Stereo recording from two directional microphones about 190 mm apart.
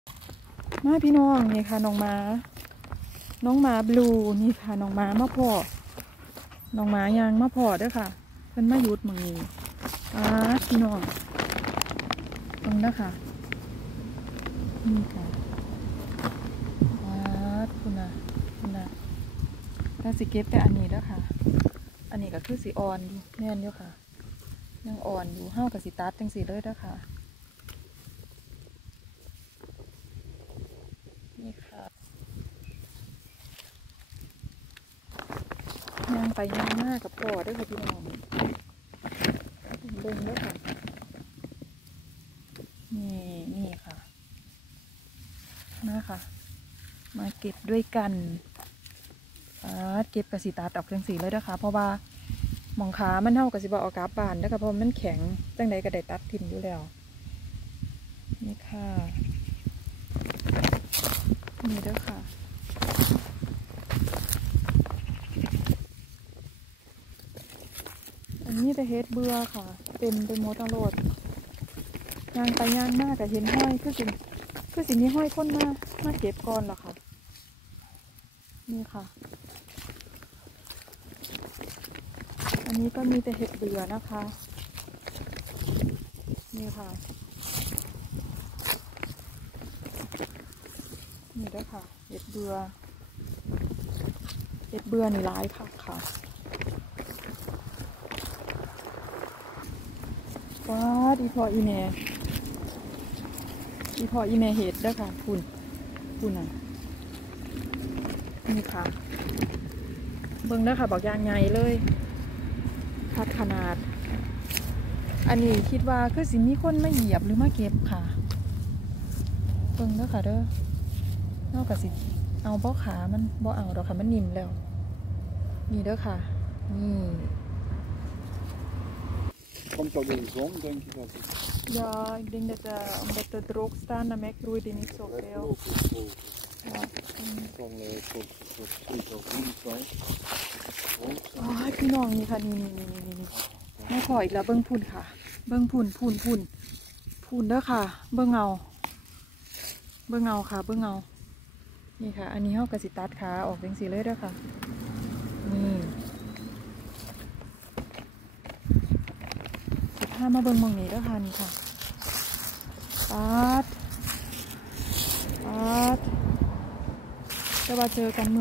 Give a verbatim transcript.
มาพี่น้องนี่ค่ะน้องหมาน้องหมาบลูนี่ค่ะน้องหมามาพ่อน้องหมายางมาพ่อด้วยค่ะเพิ่นมาหยุดมึงนี่อ่าพี่น้องตรงนั้นค่ะนี่ค่ะอ่าคุณน่ะคุณน่ะถ้าสิเก็บแต่อันนี้แล้วค่ะอันนี้ก็คือสีอ่อนอยู่แน่นอยู่ค่ะยังอ่อนอยู่ห้าวกับสีตัดจังสีเลยแล้วค่ะนี่ค่ะย่างไปย่างหน้ากับพ่อด้วยค่ะพี่น้องเดินด้วยค่ะนี่นี่ค่ะมาค่ะมาเก็บด้วยกันเก็บกระสีตัดออกจังสีเลยนะคะเพราะว่ามองขามันเท่ากับสิบออกกาบานนะคะเพราะมันแข็งจังใดก็ได้ตัดทิ่มอยู่แล้วนี่ค่ะนี่ด้วยค่ะอันนี้จะเฮ็ดเบื่อค่ะเต็มไปหมดทั้งโลดย่างไปย่างหน้าแต่เห็นห้อยคือสิคือสินี้ห้อยพ้นมามาเก็บก่อนหรอค่ะนี่ค่ะอันนี้ก็มีแต่เห็ดเบื่อนะคะนี่ค่ะนี่ด้วยค่ะเห็ดเบื่อเห็ดเบื่อนี่ร้ายค่ะค่ะว้าดีพออีเมดีพออีเมเห็ดด้วยค่ะคุณคุณอ่ะนี่ค่ะเบิ้งด้วยค่ะบอกยางไงเลยคัดขนาดอันนี้คิดว่าคือสิมีคนมาเหยียบหรือมาเก็บค่ะเบิ่งเด้อค่ะเด้อนอกจากสิเอาเบ้าขามันบ่เอาดอกค่ะมันนิ่มแล้วนี่เด้อค่ะนี่Komt dat in de zon, denk je dat het... Ja, ik denk dat uh, omdat het droog staat, dan groeit die niet zoveel. Ja. Van een soort sweet of niet zijn. Oh, พี่น้องนี่ค่ะนี่นี่นี่นี่ไม่พออีกแล้วเบิ้งพุ่นค่ะเบิ้งพุ่นพุ่นพุ่นพุ่นเด้อค่ะเบิ้งเงาเบิ้งเงาค่ะเบิ้งเงานี่ค่ะอันนี้เขากระสิตัดขาออกเป็นสีเลยเด้อค่ะนี่สิบห้ามาเบิ้งมองนี้เด้อค่ะนี่ค่ะตัดตัดจะมาเจอกันเมื่อ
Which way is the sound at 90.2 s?
45° right (ahead or behind).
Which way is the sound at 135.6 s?
25° right (ahead or behind).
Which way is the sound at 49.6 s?
5° right (ahead or behind).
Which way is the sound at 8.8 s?
30° right (ahead or behind).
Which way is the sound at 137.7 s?
55° right (ahead or behind).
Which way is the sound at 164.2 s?
35° right (ahead or behind).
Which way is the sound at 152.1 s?
5° right (ahead or behind).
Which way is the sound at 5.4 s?
15° right (ahead or behind).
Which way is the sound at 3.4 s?
Centre (ahead or behind).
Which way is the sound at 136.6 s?
55° right (ahead or behind).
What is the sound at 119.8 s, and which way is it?
Speech, centre (ahead or behind).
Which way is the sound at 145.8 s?
60° right (ahead or behind).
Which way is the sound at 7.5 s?
5° right (ahead or behind).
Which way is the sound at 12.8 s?
15° left (ahead or behind).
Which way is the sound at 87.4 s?
30° right (ahead or behind).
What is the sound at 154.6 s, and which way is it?
Vehicle, 10° left (ahead or behind).